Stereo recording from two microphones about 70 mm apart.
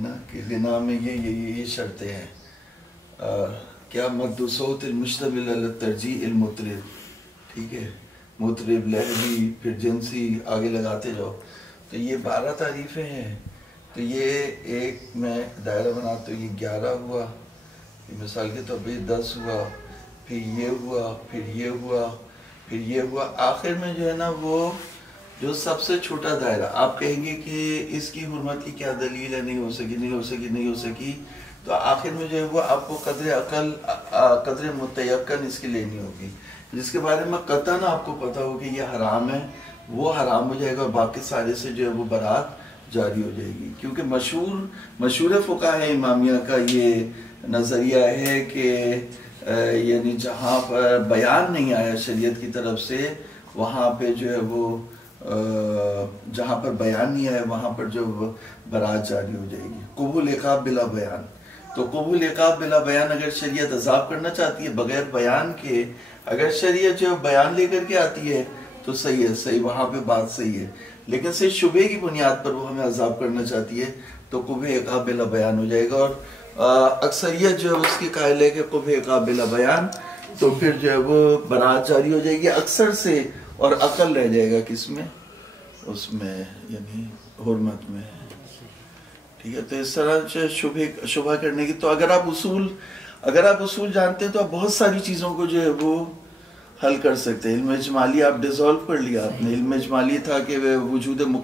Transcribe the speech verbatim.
कि गिना में ये ये ये शर्तें हैं। क्या मद्दु सौत मुश्तमिल अला तरजीह अल मुतरिब, ठीक है, मुतरिब, लहवी, फिर जिनसी, आगे लगाते जाओ। तो ये बारह तारीफ़ें हैं। तो ये एक मैं दायरा बनाता हूँ, ये ग्यारह हुआ, मिसाल के तौर पे दस हुआ, फिर ये हुआ, फिर ये हुआ, फिर ये हुआ। आखिर में जो है ना वो जो सबसे छोटा दायरा, आप कहेंगे कि इसकी हुर्मत की क्या दलील है, नहीं हो सकी, नहीं हो सकी, नहीं हो सकी। तो आखिर में जो है वो आपको कदर अकल, कदर मुतयक्कन इसकी लेनी होगी, जिसके बारे में कतन आपको पता हो कि ये हराम है, वो हराम हो जाएगा, बाकी सारे से जो है वो बरात जारी हो जाएगी। क्योंकि मशहूर मशहूर फ़ुक़हा इमामिया का ये नज़रिया है कि यानी जहाँ पर बयान नहीं आया शरीयत की तरफ से, वहाँ पे जो है वो जहाँ पर बयान नहीं आया वहाँ पर जो बरात जारी हो जाएगी। क़ुबूल इक़ाब बिला बयान, तो क़ुबूल इक़ाब बिला बयान, अगर शरीयत अज़ाब करना चाहती है बग़ैर बयान के, अगर शरीयत जो बयान लेकर के आती है तो सही है, सही, वहाँ पे बात सही है। लेकिन सिर्फ शुबे की बुनियाद पर वो हमें अज़ाब करना चाहती है तो क़ुबूल इक़ाब बिला बयान हो जाएगा। और अक्सरियत जो है उसकी कायल है कि क़ुबूल इक़ाब बिला बयान, तो फिर जो है वो बरात जारी हो जाएगी अक्सर से, और अकल रह जाएगा किसमें, उसमें यानी हुर्मत में, ठीक है। तो इस तरह से शुभ शुभा करने की, तो अगर आप उसूल अगर आप उसूल जानते हैं तो आप बहुत सारी चीज़ों को जो है वो हल कर सकते हैं। इल्म इजमाली आप डिज़ोल्व कर लिया आपने, इल्म इजमाली था कि वजूद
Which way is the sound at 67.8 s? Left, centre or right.
Centre.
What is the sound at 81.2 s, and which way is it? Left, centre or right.
Speech, right.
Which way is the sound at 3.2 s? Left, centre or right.
Centre.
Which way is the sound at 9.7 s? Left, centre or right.
Centre.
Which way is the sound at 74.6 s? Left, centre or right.
Left.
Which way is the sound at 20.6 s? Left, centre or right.
Centre.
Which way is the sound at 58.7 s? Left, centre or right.
Left.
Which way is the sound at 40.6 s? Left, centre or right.
Centre.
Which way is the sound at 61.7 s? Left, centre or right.
Left.